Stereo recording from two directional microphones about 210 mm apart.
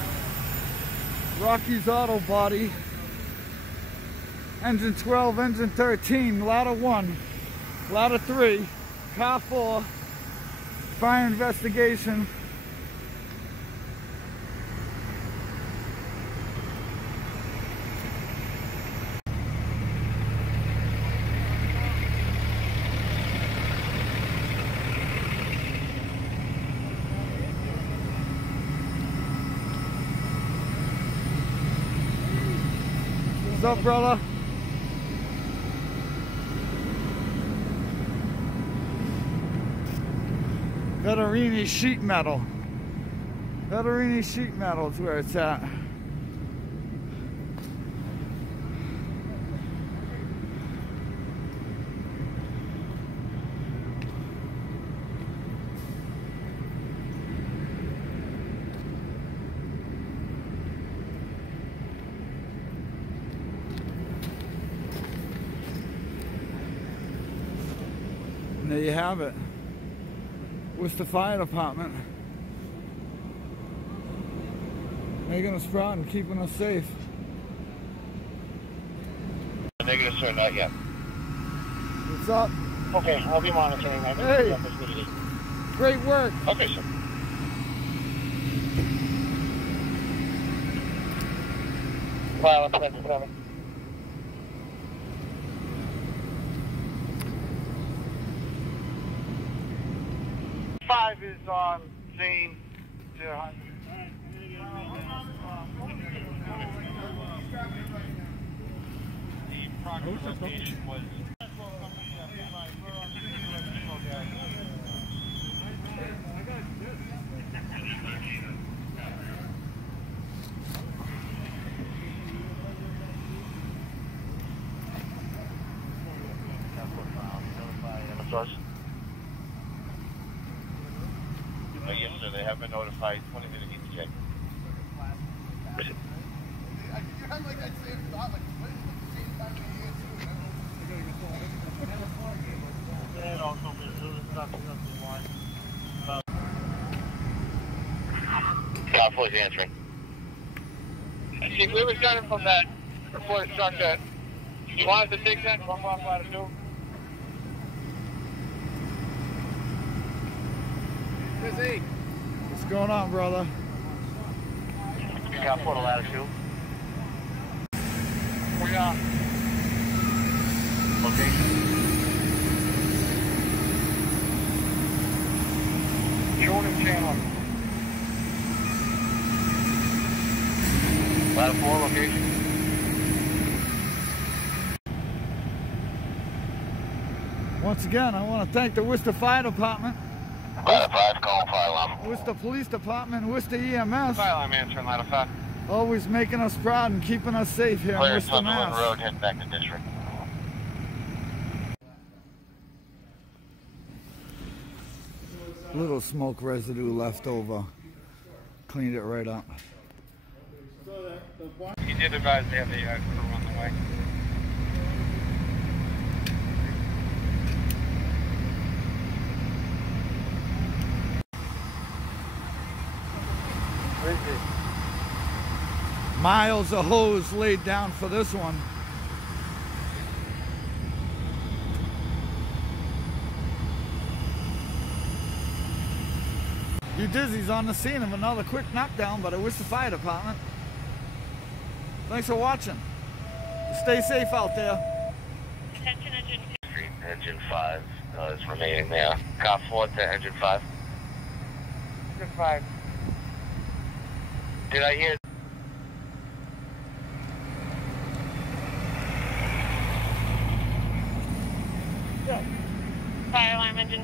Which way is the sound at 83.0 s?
35° right (ahead or behind).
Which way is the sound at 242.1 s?
Centre (ahead or behind).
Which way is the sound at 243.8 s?
Centre (ahead or behind).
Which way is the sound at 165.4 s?
15° right (ahead or behind).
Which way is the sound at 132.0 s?
25° right (ahead or behind).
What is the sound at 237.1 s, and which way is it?
Speech, centre (ahead or behind).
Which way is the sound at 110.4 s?
25° left (ahead or behind).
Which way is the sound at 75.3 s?
30° left (ahead or behind).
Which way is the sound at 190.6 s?
10° right (ahead or behind).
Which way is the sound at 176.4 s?
10° right (ahead or behind).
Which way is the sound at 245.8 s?
5° right (ahead or behind).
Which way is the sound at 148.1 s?
35° right (ahead or behind).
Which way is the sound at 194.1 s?
15° right (ahead or behind).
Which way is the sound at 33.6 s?
5° right (ahead or behind).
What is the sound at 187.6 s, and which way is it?
Speech, 10° left (ahead or behind).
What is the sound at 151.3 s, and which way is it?
Speech, 30° right (ahead or behind).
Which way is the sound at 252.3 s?
5° left (ahead or behind).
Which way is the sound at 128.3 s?
15° right (ahead or behind).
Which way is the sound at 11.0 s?
5° left (ahead or behind).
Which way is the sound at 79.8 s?
40° right (ahead or behind).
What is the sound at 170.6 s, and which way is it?
Vehicle, 55° right (ahead or behind).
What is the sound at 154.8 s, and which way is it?
Speech, 25° right (ahead or behind).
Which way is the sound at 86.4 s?
30° right (ahead or behind).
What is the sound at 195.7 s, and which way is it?
Speech, 5° left (ahead or behind).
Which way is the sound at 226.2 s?
5° right (ahead or behind).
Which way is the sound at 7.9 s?
5° right (ahead or behind).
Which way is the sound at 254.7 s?
5° left (ahead or behind).